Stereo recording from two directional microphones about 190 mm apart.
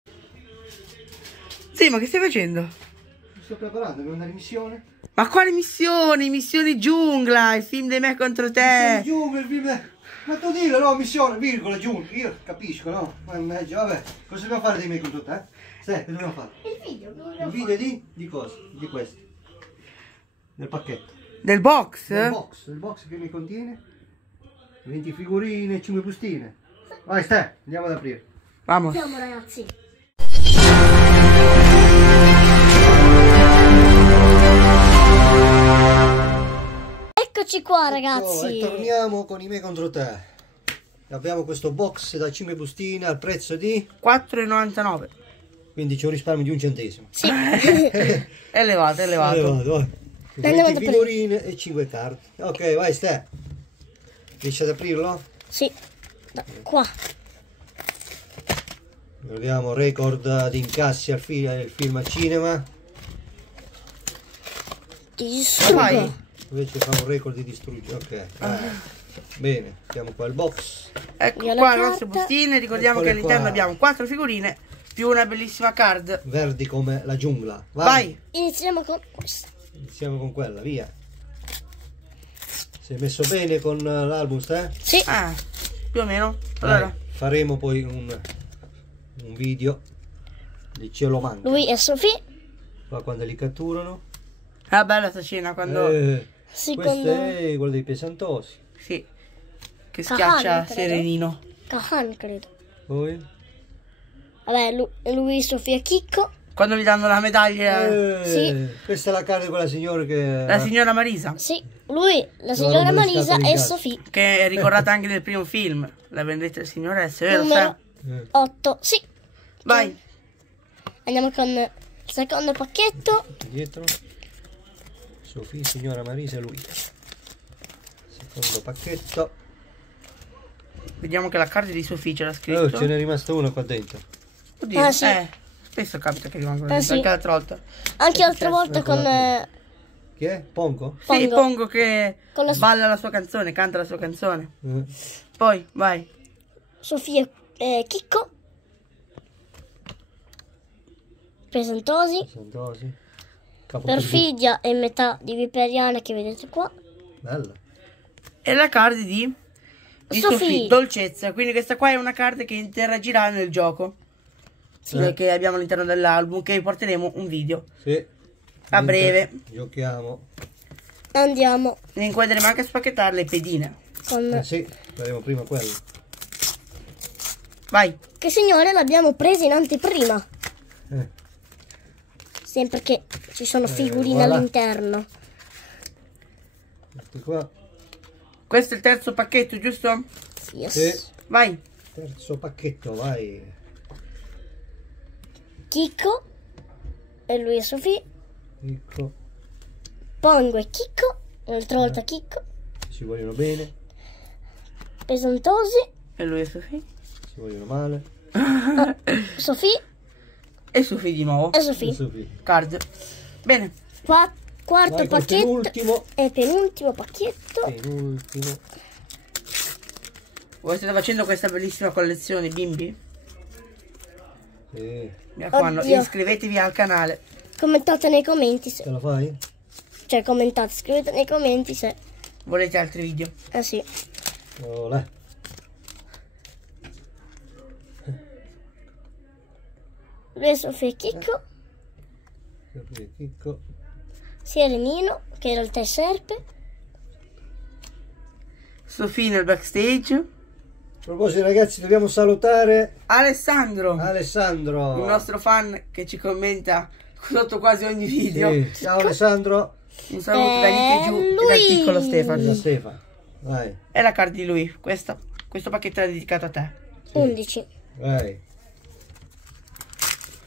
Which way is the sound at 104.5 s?
40° left (ahead or behind).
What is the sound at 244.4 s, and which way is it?
A woman's voice, 35° left (ahead or behind).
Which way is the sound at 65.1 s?
65° left (ahead or behind).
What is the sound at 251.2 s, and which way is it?
Speech, 30° left (ahead or behind).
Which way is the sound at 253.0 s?
20° right (ahead or behind).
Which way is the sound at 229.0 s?
30° left (ahead or behind).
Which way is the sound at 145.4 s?
5° right (ahead or behind).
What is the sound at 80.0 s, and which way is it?
Speech, 40° left (ahead or behind).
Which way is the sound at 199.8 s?
40° left (ahead or behind).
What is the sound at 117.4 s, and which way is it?
A woman's voice, 35° left (ahead or behind).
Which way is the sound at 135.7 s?
10° right (ahead or behind).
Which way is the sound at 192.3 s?
35° left (ahead or behind).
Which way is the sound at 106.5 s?
5° right (ahead or behind).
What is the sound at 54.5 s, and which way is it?
Speech, 40° left (ahead or behind).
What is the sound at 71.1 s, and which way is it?
Speech, 15° right (ahead or behind).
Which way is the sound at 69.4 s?
35° left (ahead or behind).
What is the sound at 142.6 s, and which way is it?
Speech, 10° right (ahead or behind).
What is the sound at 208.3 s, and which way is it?
Speech, 10° right (ahead or behind).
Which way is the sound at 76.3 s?
35° left (ahead or behind).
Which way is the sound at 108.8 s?
30° left (ahead or behind).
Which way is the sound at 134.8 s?
30° left (ahead or behind).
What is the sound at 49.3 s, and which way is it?
Speech, 40° left (ahead or behind).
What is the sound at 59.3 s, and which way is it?
Speech, 35° left (ahead or behind).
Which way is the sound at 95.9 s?
25° left (ahead or behind).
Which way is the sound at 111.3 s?
35° left (ahead or behind).